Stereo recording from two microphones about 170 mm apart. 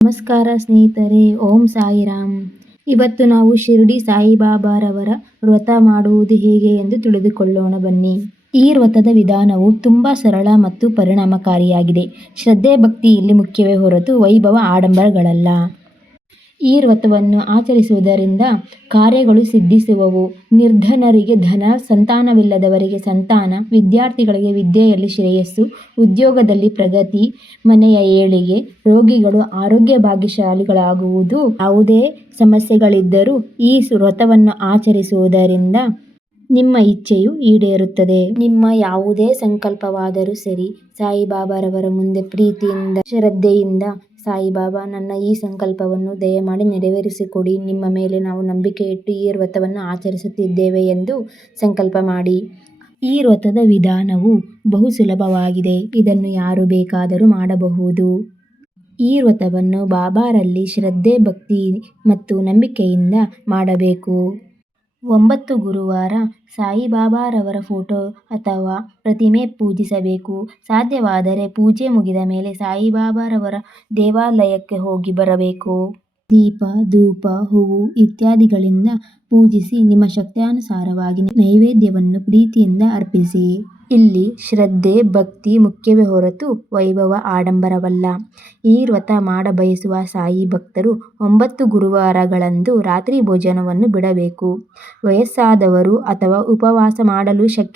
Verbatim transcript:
ನಮಸ್ಕಾರ ಸ್ನೇಹಿತರೆ, ಓಂ ಸಾಯಿರಾಮ್. ಇವತ್ತು ನಾವು ಶಿರಡಿ ಸಾಯಿಬಾಬಾರವರ ವ್ರತ ಮಾಡುವುದು ಹೇಗೆ ಎಂದು ತಿಳಿದುಕೊಳ್ಳೋಣ ಬನ್ನಿ. ಈ ವ್ರತದ ವಿಧಾನವು ತುಂಬ ಸರಳ ಮತ್ತು ಪರಿಣಾಮಕಾರಿಯಾಗಿದೆ. ಶ್ರದ್ಧೆ ಭಕ್ತಿ ಇಲ್ಲಿ ಮುಖ್ಯವೇ ಹೊರತು ವೈಭವ ಆಡಂಬರಗಳಲ್ಲ. ಈ ವ್ರತವನ್ನು ಆಚರಿಸುವುದರಿಂದ ಕಾರ್ಯಗಳು ಸಿದ್ಧಿಸುವವು. ನಿರ್ಧನರಿಗೆ ಧನ, ಸಂತಾನವಿಲ್ಲದವರಿಗೆ ಸಂತಾನ, ವಿದ್ಯಾರ್ಥಿಗಳಿಗೆ ವಿದ್ಯೆಯಲ್ಲಿ ಶ್ರೇಯಸ್ಸು, ಉದ್ಯೋಗದಲ್ಲಿ ಪ್ರಗತಿ, ಮನೆಯ ಏಳಿಗೆ, ರೋಗಿಗಳು ಆರೋಗ್ಯ ಭಾಗ್ಯಶಾಲಿಗಳಾಗುವುದು. ಯಾವುದೇ ಸಮಸ್ಯೆಗಳಿದ್ದರೂ ಈ ವ್ರತವನ್ನು ಆಚರಿಸುವುದರಿಂದ ನಿಮ್ಮ ಇಚ್ಛೆಯು ಈಡೇರುತ್ತದೆ. ನಿಮ್ಮ ಯಾವುದೇ ಸಂಕಲ್ಪವಾದರೂ ಸರಿ, ಸಾಯಿಬಾಬಾರವರ ಮುಂದೆ ಪ್ರೀತಿಯಿಂದ ಶ್ರದ್ಧೆಯಿಂದ ಸಾಯಿಬಾಬಾ, ನನ್ನ ಈ ಸಂಕಲ್ಪವನ್ನು ದಯಮಾಡಿ ನೆರವೇರಿಸಿಕೊಡಿ, ನಿಮ್ಮ ಮೇಲೆ ನಾವು ನಂಬಿಕೆ ಇಟ್ಟು ಈ ವ್ರತವನ್ನು ಆಚರಿಸುತ್ತಿದ್ದೇವೆ ಎಂದು ಸಂಕಲ್ಪ ಮಾಡಿ. ಈ ವ್ರತದ ವಿಧಾನವು ಬಹು ಸುಲಭವಾಗಿದೆ. ಇದನ್ನು ಯಾರು ಬೇಕಾದರೂ ಮಾಡಬಹುದು. ಈ ವ್ರತವನ್ನು ಬಾಬಾರಲ್ಲಿ ಶ್ರದ್ಧೆ ಭಕ್ತಿ ಮತ್ತು ನಂಬಿಕೆಯಿಂದ ಮಾಡಬೇಕು. ಒಂಬತ್ತು ಗುರುವಾರ ಸಾಯಿಬಾಬಾರವರ ಫೋಟೋ ಅಥವಾ ಪ್ರತಿಮೆ ಪೂಜಿಸಬೇಕು. ಸಾಧ್ಯವಾದರೆ ಪೂಜೆ ಮುಗಿದ ಮೇಲೆ ಸಾಯಿಬಾಬಾರವರ ದೇವಾಲಯಕ್ಕೆ ಹೋಗಿ ಬರಬೇಕು. ದೀಪ, ಧೂಪ, ಹೂವು ಇತ್ಯಾದಿಗಳಿಂದ ಪೂಜಿಸಿ ನಿಮ್ಮ ಶಕ್ತಿಯಾನುಸಾರವಾಗಿ ನೈವೇದ್ಯವನ್ನು ಪ್ರೀತಿಯಿಂದ ಅರ್ಪಿಸಿ. ಇಲ್ಲಿ ಶ್ರದ್ಧೆ ಭಕ್ತಿ ಮುಖ್ಯವೇ ಹೊರತು ವೈಭವ ಆಡಂಬರವಲ್ಲ. ಈ ವ್ರತ ಮಾಡಬಯಸುವ ಸಾಯಿ ಭಕ್ತರು ಒಂಬತ್ತು ಗುರುವಾರಗಳಂದು ರಾತ್ರಿ ಭೋಜನವನ್ನು ಬಿಡಬೇಕು. ವಯಸ್ಸಾದವರು ಅಥವಾ ಉಪವಾಸ ಮಾಡಲು ಶಕ್ಯ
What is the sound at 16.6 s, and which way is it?
A woman's voice, 65° right (ahead or behind).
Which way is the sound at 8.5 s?
5° right (ahead or behind).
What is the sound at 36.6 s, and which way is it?
A woman's voice, 90° right.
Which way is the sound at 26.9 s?
70° right (ahead or behind).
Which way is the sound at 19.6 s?
70° right (ahead or behind).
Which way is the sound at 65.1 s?
Centre (ahead or behind).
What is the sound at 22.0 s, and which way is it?
A woman's voice, 70° right (ahead or behind).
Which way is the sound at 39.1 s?
5° right (ahead or behind).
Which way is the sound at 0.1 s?
15° right (ahead or behind).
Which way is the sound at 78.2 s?
25° right (ahead or behind).